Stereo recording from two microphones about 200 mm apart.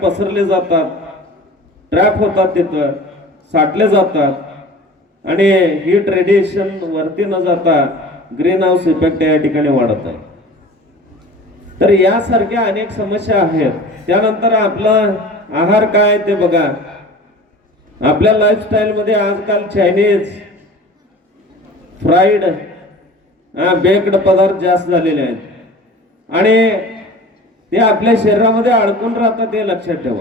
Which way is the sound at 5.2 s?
60° right (ahead or behind).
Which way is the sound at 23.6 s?
60° right (ahead or behind).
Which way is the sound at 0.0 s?
60° right (ahead or behind).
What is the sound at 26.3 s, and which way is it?
A man's voice, 60° right (ahead or behind).